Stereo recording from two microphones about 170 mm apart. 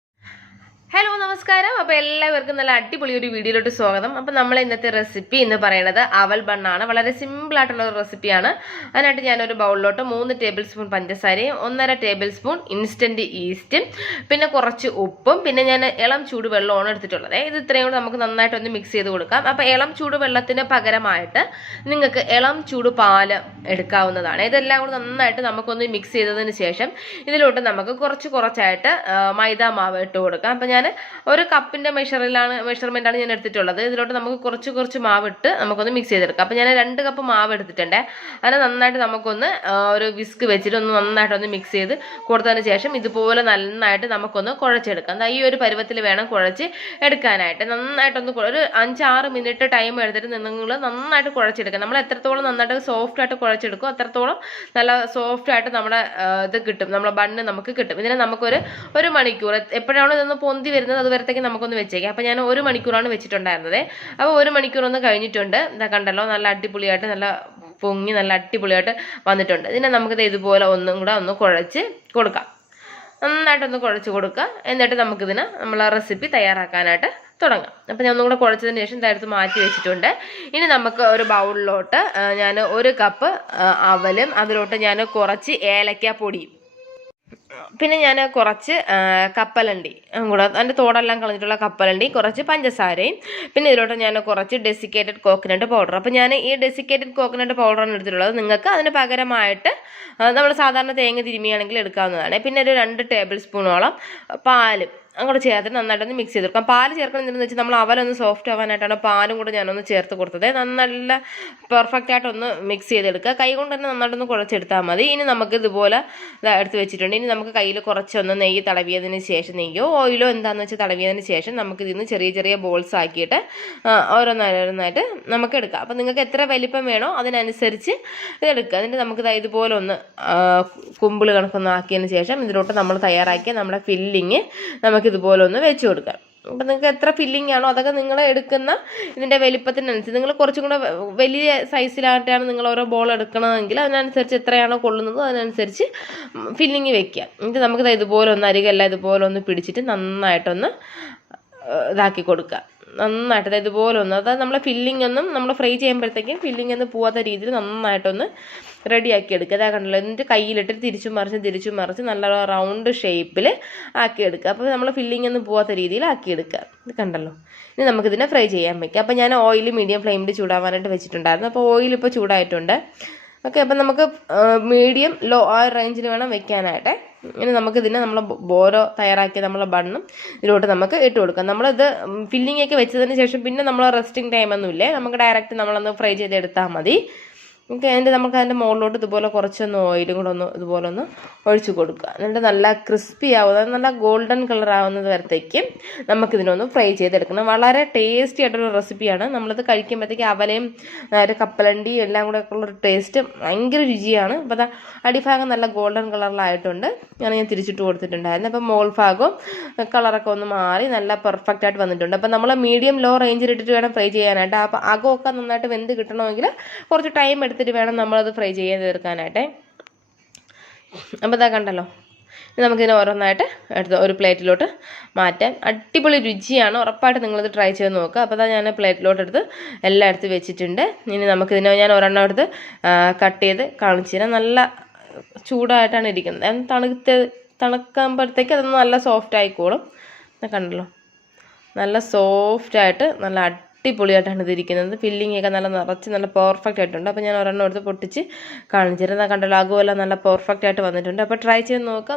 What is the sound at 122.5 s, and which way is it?
Speech, 15° left (ahead or behind).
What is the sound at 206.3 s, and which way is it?
Speech, 15° left (ahead or behind).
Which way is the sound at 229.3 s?
5° left (ahead or behind).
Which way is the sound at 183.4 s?
10° left (ahead or behind).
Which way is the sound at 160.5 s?
10° left (ahead or behind).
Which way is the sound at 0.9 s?
5° left (ahead or behind).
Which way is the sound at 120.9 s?
30° right (ahead or behind).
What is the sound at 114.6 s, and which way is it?
Speech, 10° left (ahead or behind).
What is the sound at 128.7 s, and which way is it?
Speech, 15° left (ahead or behind).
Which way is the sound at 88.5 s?
5° left (ahead or behind).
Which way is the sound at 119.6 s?
10° left (ahead or behind).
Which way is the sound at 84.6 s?
Centre (ahead or behind).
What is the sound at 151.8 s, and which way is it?
A woman's voice, 5° left (ahead or behind).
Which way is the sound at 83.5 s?
25° left (ahead or behind).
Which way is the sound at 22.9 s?
5° left (ahead or behind).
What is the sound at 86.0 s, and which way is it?
Speech, 10° left (ahead or behind).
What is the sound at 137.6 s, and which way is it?
A woman's voice, 15° left (ahead or behind).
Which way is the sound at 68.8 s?
5° left (ahead or behind).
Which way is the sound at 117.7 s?
10° left (ahead or behind).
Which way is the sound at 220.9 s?
Centre (ahead or behind).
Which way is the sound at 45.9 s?
Centre (ahead or behind).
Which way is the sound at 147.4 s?
5° right (ahead or behind).